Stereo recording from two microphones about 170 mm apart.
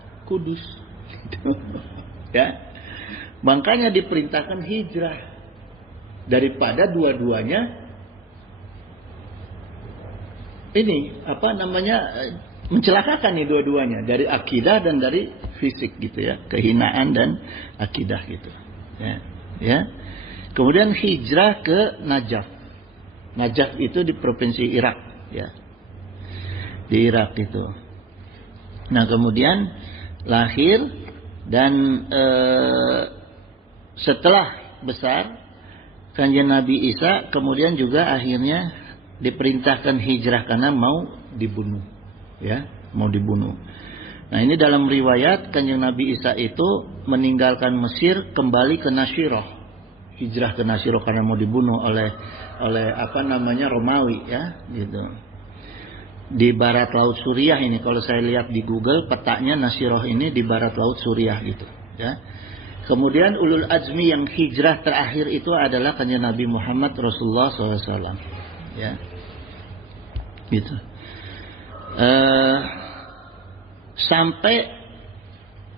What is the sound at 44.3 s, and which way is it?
A man's voice, 50° right (ahead or behind).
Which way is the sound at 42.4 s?
50° right (ahead or behind).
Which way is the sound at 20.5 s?
50° right (ahead or behind).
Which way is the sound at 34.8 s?
50° right (ahead or behind).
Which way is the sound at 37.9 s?
50° right (ahead or behind).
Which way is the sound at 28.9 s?
55° right (ahead or behind).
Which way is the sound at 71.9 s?
55° right (ahead or behind).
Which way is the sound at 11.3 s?
45° right (ahead or behind).